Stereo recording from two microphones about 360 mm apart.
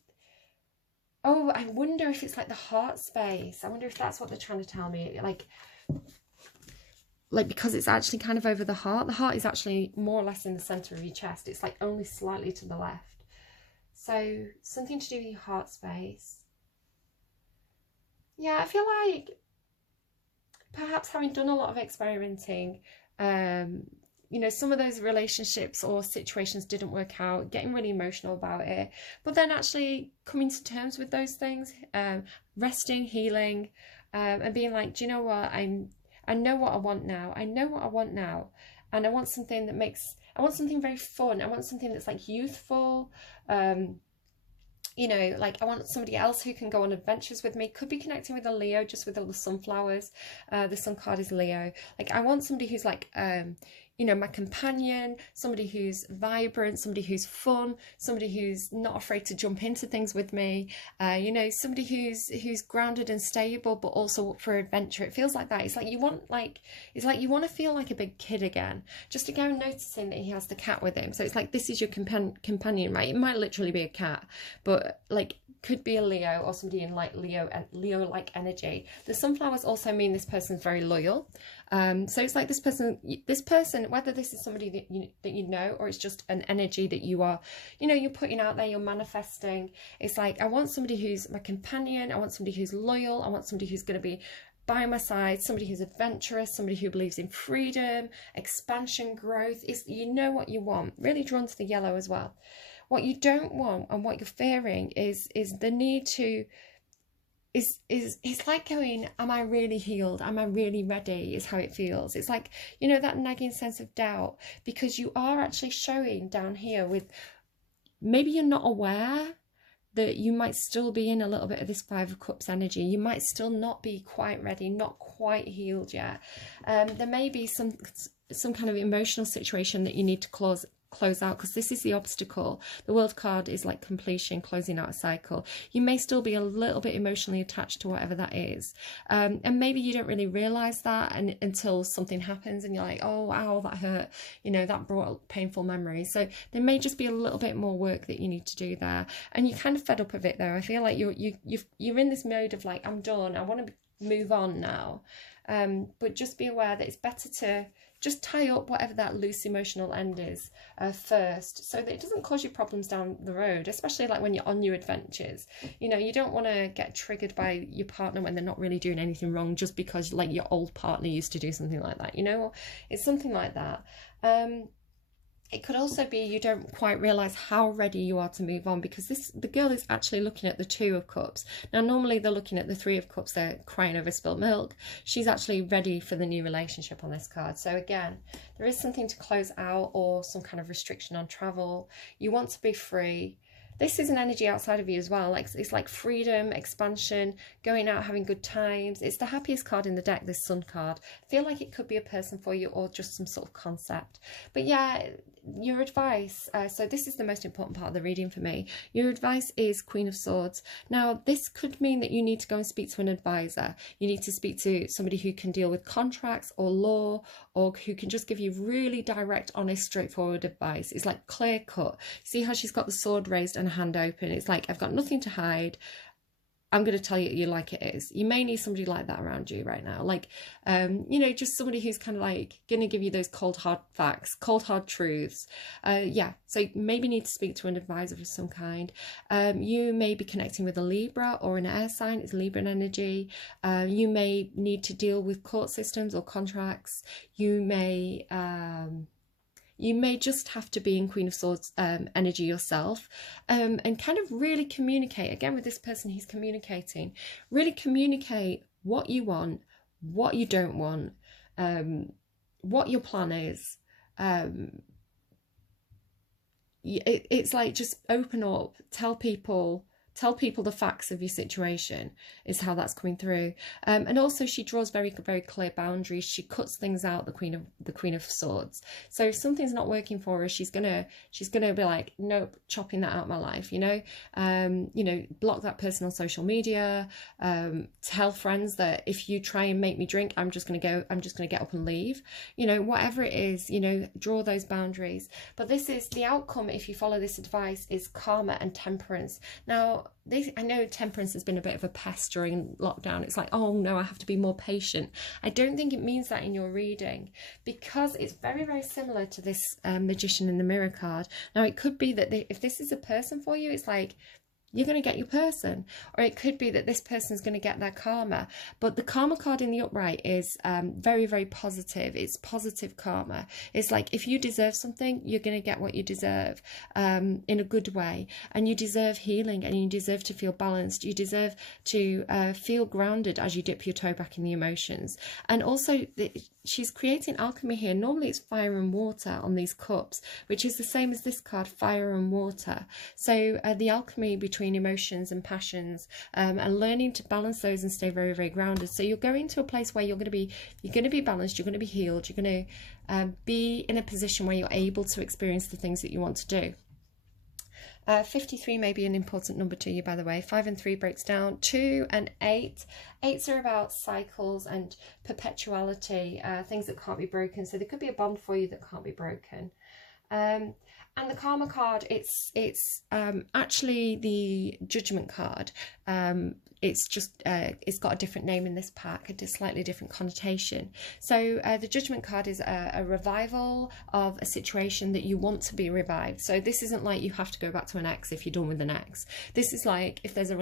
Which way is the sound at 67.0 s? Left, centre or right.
Left.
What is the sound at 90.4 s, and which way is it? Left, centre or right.
A woman's voice, left.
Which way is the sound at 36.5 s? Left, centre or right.
Left.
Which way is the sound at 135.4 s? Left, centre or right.
Left.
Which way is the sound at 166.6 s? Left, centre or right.
Left.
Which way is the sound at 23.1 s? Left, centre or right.
Left.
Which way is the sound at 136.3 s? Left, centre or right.
Centre.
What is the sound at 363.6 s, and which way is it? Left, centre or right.
Speech, left.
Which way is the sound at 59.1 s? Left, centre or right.
Left.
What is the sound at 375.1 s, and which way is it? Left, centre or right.
A woman's voice, left.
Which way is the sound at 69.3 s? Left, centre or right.
Left.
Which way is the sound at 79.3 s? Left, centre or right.
Left.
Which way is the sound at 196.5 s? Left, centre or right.
Left.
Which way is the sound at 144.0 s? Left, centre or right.
Centre.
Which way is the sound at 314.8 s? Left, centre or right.
Centre.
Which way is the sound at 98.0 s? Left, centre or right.
Left.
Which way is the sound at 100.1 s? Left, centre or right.
Left.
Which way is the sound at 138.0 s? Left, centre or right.
Centre.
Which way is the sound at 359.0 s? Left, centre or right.
Left.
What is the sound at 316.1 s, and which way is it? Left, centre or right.
Speech, left.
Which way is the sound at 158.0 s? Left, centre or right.
Left.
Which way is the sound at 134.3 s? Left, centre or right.
Left.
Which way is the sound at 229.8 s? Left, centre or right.
Centre.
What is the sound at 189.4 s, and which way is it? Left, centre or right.
A woman's voice, left.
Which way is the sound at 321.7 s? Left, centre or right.
Centre.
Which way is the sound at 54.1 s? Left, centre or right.
Left.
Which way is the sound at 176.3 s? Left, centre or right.
Left.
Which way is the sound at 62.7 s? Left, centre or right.
Left.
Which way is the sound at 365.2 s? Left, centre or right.
Left.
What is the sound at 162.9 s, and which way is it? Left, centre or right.
A woman's voice, left.